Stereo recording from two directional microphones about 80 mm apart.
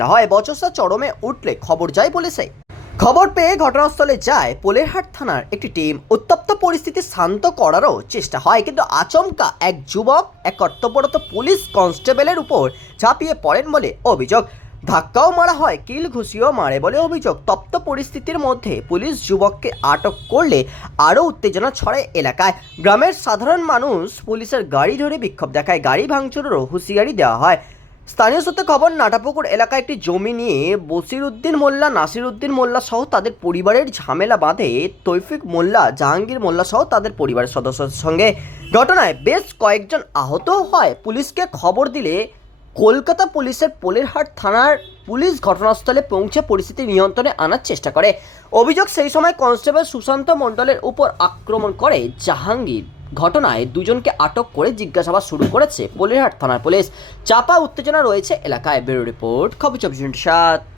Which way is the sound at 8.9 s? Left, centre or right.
Left.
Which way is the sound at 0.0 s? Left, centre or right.
Left.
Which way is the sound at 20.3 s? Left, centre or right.
Left.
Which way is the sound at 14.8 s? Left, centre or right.
Left.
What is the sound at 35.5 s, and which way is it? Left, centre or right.
Speech, left.